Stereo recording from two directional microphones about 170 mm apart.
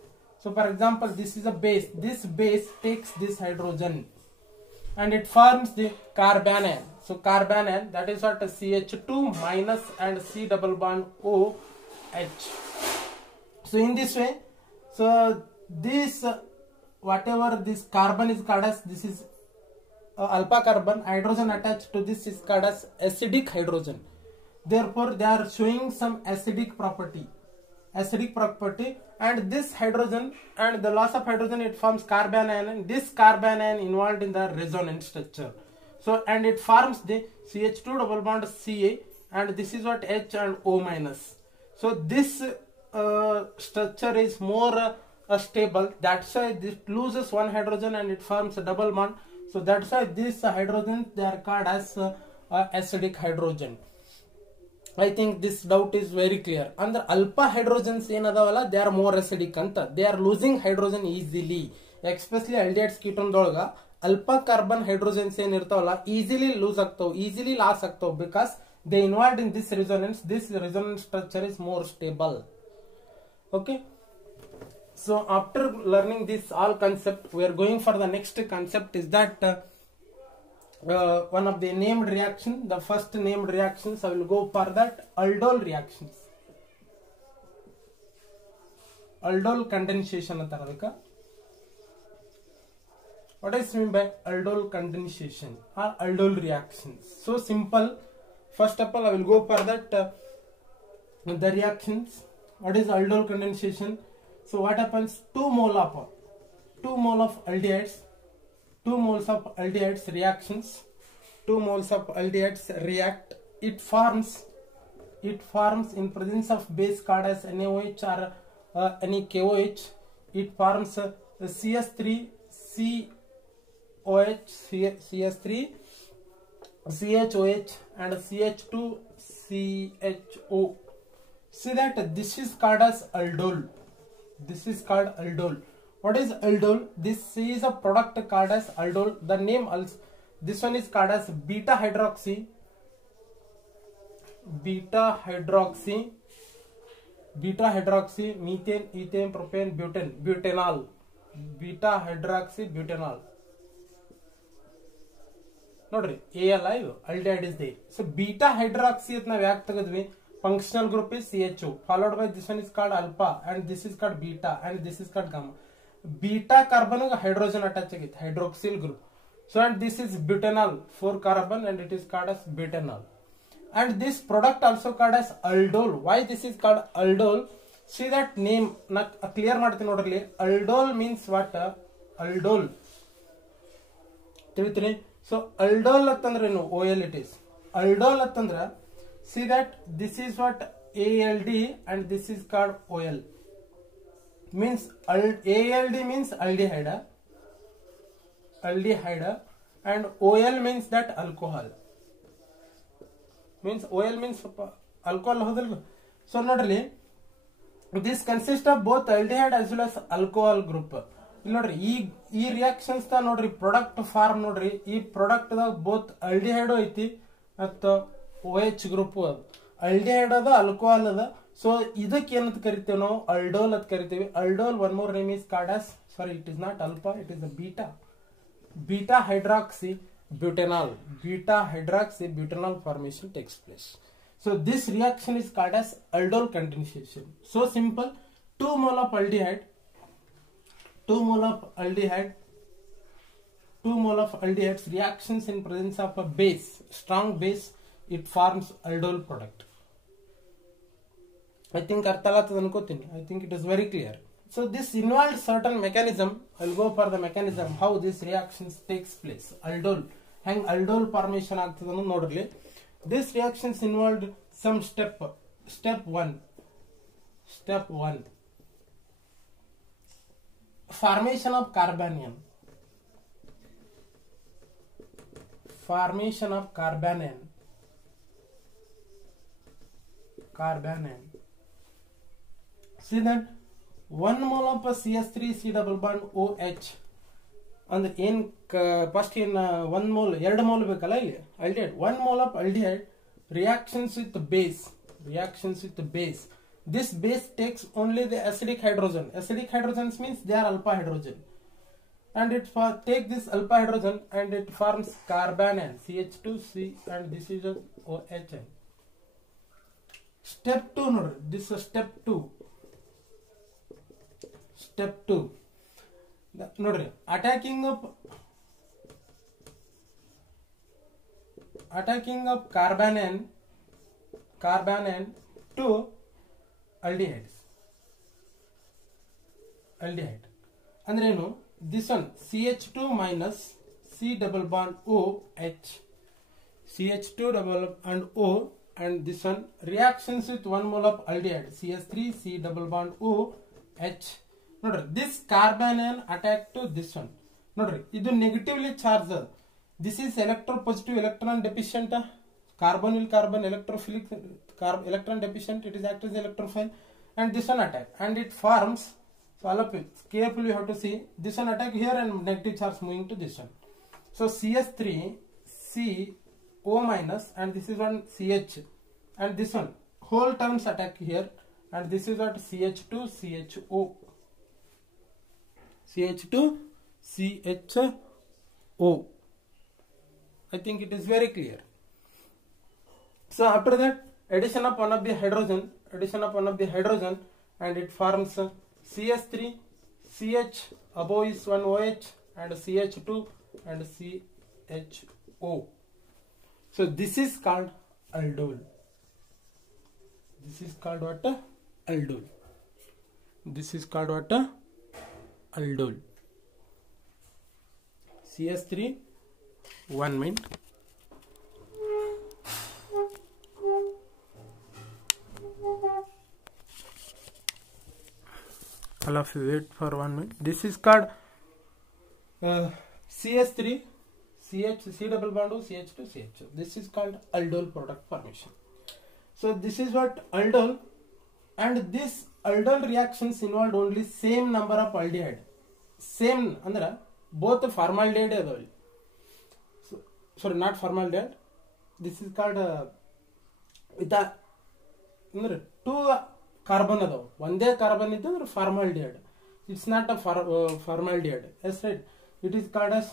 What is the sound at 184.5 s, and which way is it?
Speech, 30° left (ahead or behind).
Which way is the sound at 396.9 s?
55° left (ahead or behind).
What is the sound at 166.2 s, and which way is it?
Speech, 20° left (ahead or behind).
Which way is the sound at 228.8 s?
15° left (ahead or behind).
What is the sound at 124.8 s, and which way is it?
Speech, 25° left (ahead or behind).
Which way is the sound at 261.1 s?
35° left (ahead or behind).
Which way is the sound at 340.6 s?
30° left (ahead or behind).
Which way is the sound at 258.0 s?
15° left (ahead or behind).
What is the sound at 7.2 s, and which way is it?
Speech, 20° left (ahead or behind).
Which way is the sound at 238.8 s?
35° left (ahead or behind).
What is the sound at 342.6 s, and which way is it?
Speech, 25° left (ahead or behind).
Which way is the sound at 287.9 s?
45° left (ahead or behind).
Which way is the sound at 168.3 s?
20° left (ahead or behind).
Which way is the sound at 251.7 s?
40° left (ahead or behind).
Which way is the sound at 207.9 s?
15° left (ahead or behind).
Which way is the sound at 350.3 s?
30° left (ahead or behind).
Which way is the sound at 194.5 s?
20° left (ahead or behind).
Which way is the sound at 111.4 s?
45° left (ahead or behind).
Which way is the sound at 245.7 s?
30° left (ahead or behind).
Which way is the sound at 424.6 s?
10° left (ahead or behind).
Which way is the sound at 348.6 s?
40° left (ahead or behind).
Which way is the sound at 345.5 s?
30° left (ahead or behind).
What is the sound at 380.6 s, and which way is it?
Speech, 40° left (ahead or behind).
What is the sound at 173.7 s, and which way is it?
Speech, 25° left (ahead or behind).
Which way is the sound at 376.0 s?
55° left (ahead or behind).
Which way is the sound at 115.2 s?
20° left (ahead or behind).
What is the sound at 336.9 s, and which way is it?
Speech, 70° left (ahead or behind).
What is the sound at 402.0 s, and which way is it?
Speech, 70° left (ahead or behind).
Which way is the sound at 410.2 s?
Centre (ahead or behind).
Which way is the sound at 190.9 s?
10° left (ahead or behind).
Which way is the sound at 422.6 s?
65° left (ahead or behind).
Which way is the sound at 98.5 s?
45° left (ahead or behind).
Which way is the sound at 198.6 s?
10° left (ahead or behind).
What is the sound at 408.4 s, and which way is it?
Speech, 55° left (ahead or behind).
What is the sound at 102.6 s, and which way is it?
Speech, 30° left (ahead or behind).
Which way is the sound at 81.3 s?
20° left (ahead or behind).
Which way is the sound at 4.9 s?
30° left (ahead or behind).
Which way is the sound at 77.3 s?
30° left (ahead or behind).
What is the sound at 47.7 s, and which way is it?
Speech, centre (ahead or behind).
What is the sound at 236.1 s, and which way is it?
Speech, 40° left (ahead or behind).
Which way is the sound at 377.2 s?
50° left (ahead or behind).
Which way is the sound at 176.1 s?
35° left (ahead or behind).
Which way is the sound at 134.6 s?
15° left (ahead or behind).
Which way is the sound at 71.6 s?
20° left (ahead or behind).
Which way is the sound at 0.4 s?
20° left (ahead or behind).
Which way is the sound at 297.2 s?
35° left (ahead or behind).